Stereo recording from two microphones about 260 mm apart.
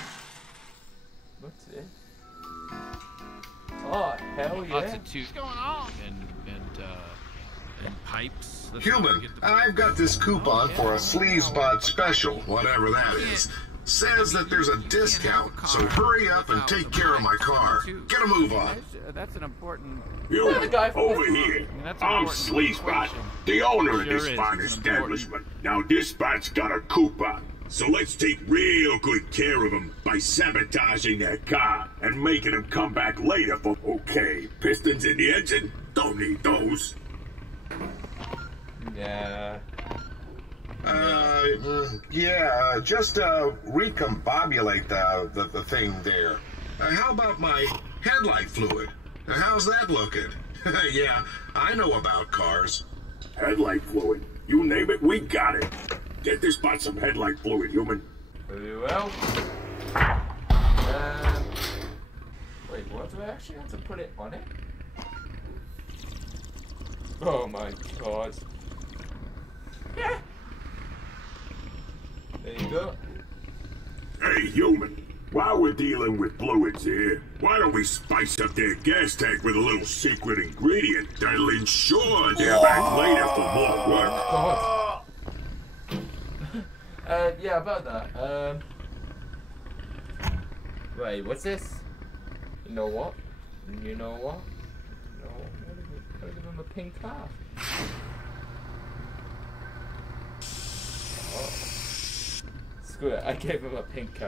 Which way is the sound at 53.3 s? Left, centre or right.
Centre.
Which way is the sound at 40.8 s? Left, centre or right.
Left.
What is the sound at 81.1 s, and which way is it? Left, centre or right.
Speech, right.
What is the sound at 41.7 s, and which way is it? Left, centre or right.
Speech, centre.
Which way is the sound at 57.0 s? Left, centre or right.
Centre.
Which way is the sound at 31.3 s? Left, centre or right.
Centre.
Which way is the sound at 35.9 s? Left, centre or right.
Right.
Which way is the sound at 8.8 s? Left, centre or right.
Left.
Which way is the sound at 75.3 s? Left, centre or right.
Centre.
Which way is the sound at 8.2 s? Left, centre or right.
Right.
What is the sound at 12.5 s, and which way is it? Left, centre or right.
Speech, left.